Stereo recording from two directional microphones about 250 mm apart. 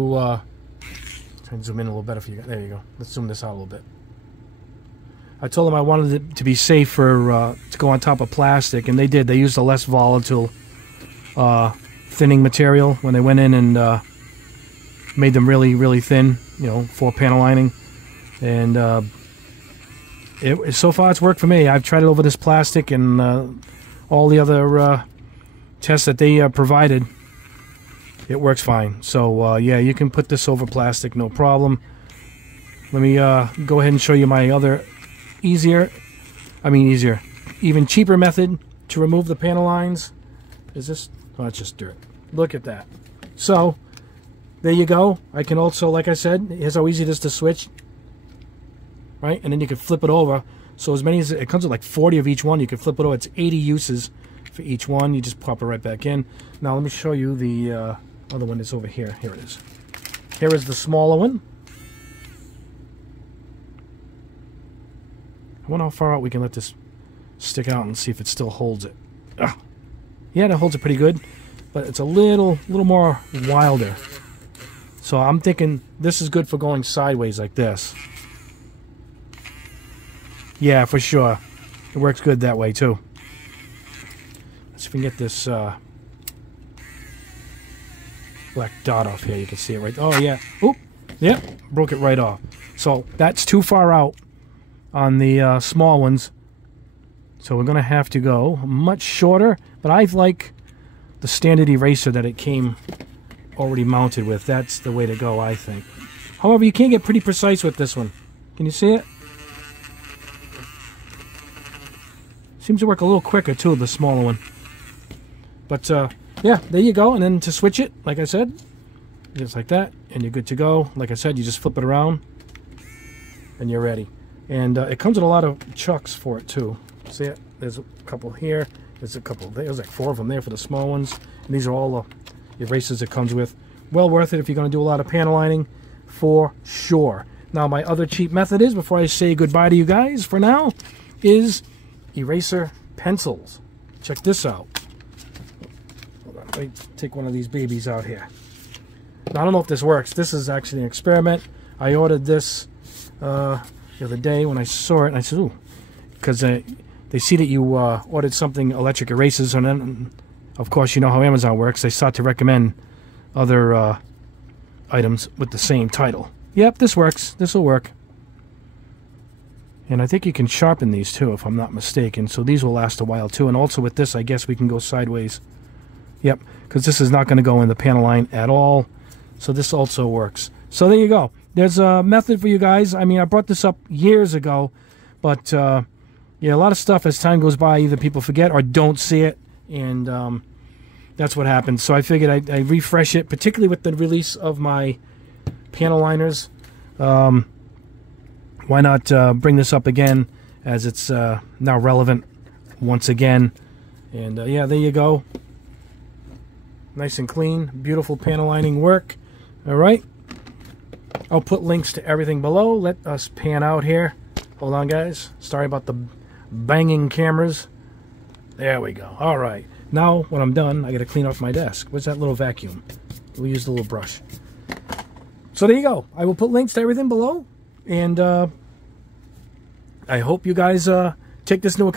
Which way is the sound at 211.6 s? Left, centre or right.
Centre.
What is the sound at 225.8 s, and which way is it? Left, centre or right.
Speech, centre.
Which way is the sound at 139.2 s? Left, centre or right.
Right.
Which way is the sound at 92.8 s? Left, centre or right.
Right.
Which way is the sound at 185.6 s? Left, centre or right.
Right.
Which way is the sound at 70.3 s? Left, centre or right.
Right.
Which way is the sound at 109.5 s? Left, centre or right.
Centre.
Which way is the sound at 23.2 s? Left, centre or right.
Right.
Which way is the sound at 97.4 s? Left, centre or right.
Right.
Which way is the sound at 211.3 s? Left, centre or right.
Right.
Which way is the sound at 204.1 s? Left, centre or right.
Right.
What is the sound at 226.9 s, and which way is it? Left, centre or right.
Speech, centre.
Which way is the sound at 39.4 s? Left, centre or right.
Centre.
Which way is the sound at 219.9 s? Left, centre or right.
Right.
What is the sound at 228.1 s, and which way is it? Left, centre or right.
Speech, right.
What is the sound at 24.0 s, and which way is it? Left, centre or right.
Speech, right.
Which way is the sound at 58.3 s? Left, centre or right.
Right.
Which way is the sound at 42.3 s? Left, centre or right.
Centre.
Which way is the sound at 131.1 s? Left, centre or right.
Centre.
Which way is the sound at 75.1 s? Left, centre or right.
Right.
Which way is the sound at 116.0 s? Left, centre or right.
Centre.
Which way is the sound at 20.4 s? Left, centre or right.
Right.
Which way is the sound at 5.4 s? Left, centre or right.
Centre.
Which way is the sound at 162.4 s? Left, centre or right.
Right.